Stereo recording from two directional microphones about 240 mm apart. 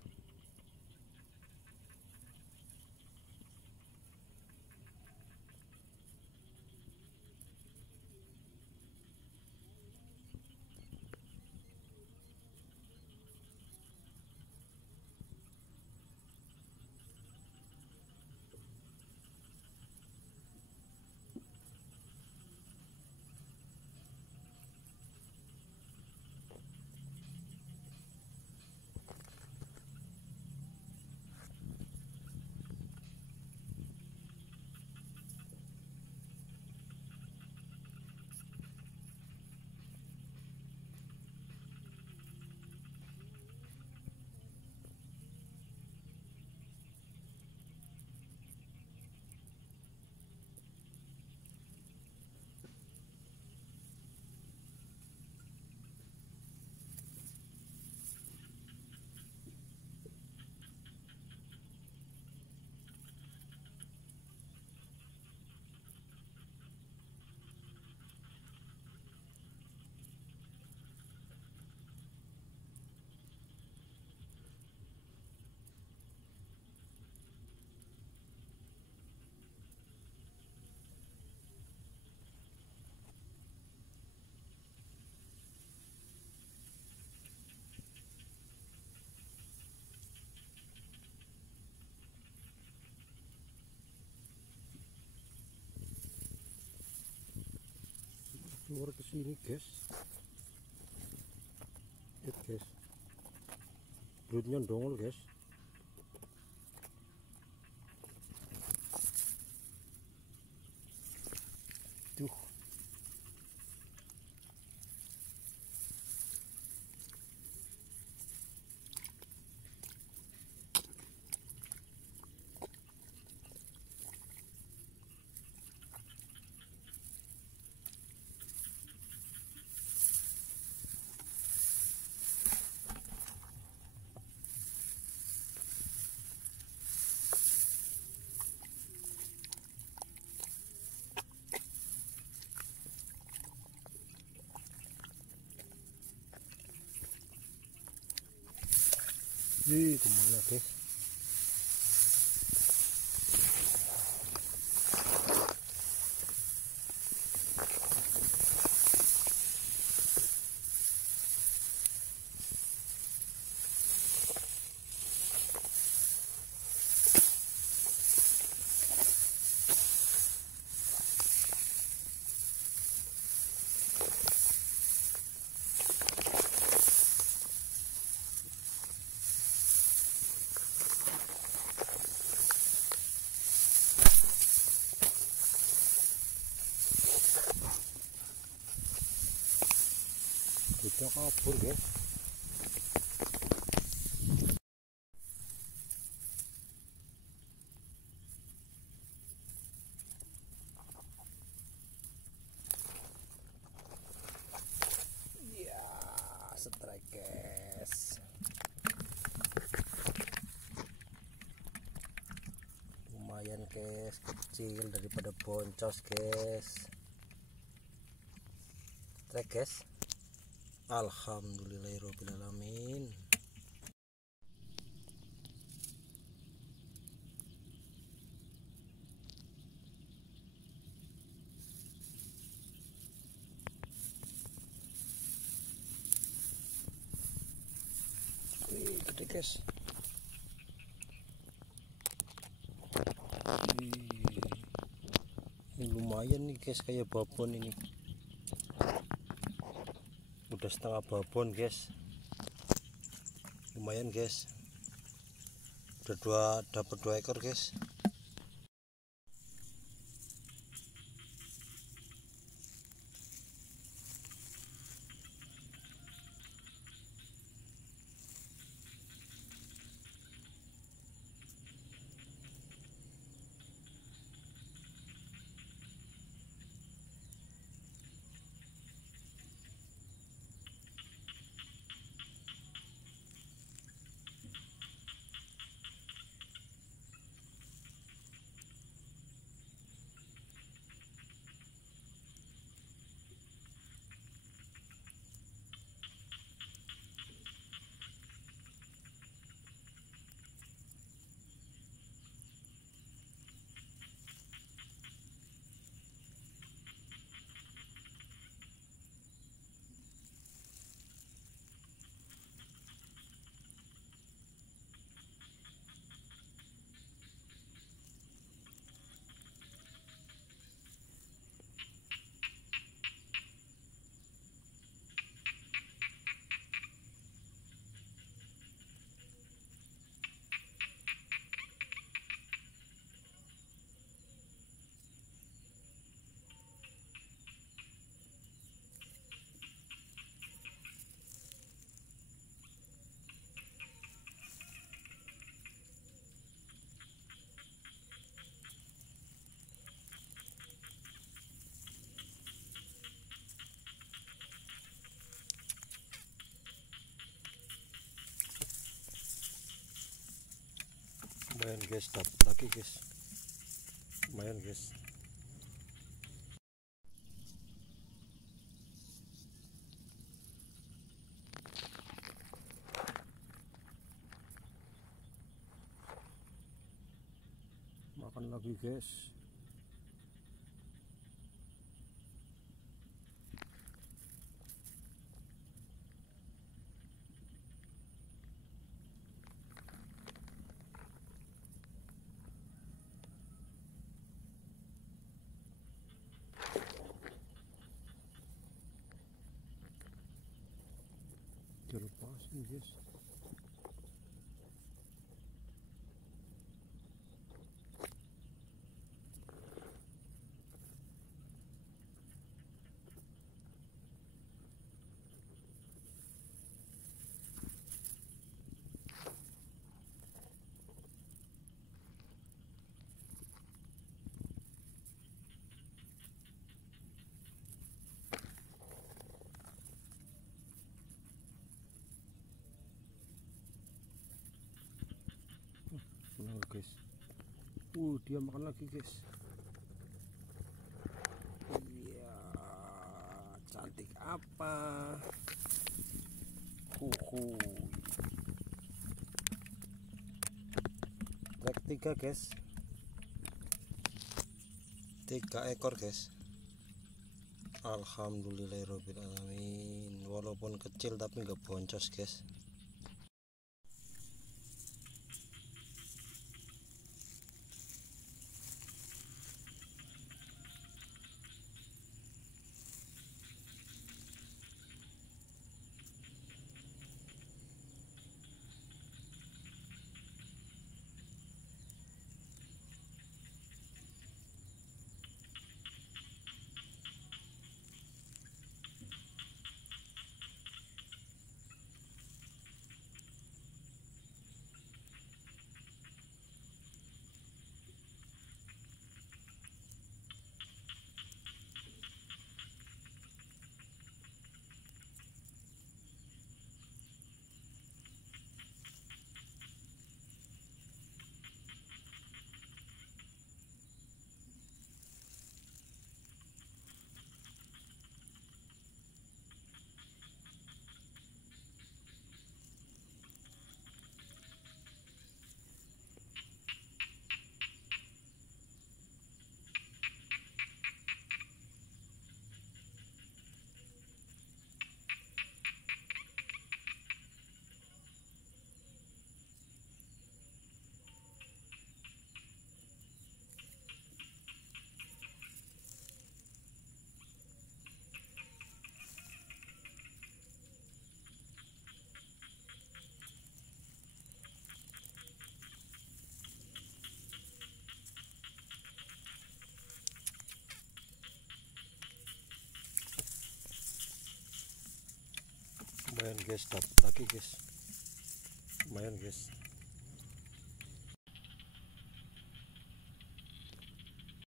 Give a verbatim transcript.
Keluar ke sini guys, lihat guys, belutnya dongol guys. Tuh, Ih, kemana guys? Kita kabur guys. Iya, strike guys. Lumayan guys, kecil daripada boncos guys. Strike guys. Alhamdulillahirobbilalamin. Wih, gede guys. Wih, ini lumayan nih guys, kayak babon ini. Udah setengah babon guys, lumayan guys, udah dua dapat dua ekor guys. Lumayan guys, dapat lagi guys, lumayan guys. Makan lagi guys. Dilepasin guys. Nah, guys, uh dia makan lagi guys. Iya, cantik apa? Huhu. Trek tiga guys, tiga ekor guys. Alhamdulillahirobbilalamin. Walaupun kecil tapi nggak boncos guys. Lumayan guys, dapat lagi guys, lumayan guys.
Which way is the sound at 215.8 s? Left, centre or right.
Centre.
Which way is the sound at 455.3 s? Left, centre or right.
Centre.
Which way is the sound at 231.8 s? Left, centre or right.
Centre.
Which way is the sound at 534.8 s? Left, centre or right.
Right.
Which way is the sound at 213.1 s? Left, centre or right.
Centre.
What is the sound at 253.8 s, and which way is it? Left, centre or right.
Speech, centre.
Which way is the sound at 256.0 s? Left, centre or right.
Centre.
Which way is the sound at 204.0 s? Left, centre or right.
Centre.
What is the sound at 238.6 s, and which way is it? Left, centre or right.
Bird, centre.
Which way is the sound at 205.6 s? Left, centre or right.
Right.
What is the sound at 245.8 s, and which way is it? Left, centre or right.
Speech, centre.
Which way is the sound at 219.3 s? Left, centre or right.
Centre.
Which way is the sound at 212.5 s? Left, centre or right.
Centre.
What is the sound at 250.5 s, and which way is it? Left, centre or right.
Speech, centre.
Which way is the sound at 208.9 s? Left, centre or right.
Centre.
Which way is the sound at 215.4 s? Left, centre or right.
Centre.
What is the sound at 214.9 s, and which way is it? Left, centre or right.
Speech, centre.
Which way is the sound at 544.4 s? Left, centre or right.
Left.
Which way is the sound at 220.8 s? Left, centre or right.
Centre.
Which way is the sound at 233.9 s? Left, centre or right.
Centre.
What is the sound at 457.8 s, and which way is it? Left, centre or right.
Speech, centre.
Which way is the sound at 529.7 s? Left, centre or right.
Right.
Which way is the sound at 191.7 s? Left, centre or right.
Centre.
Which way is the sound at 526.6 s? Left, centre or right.
Right.